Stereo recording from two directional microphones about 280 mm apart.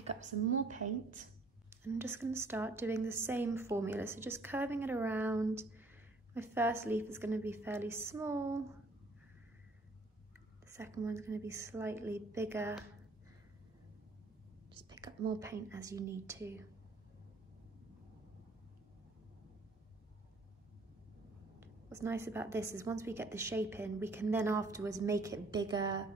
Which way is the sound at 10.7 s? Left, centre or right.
Centre.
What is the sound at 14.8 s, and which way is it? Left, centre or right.
A woman's voice, centre.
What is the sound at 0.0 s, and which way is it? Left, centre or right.
A woman's voice, right.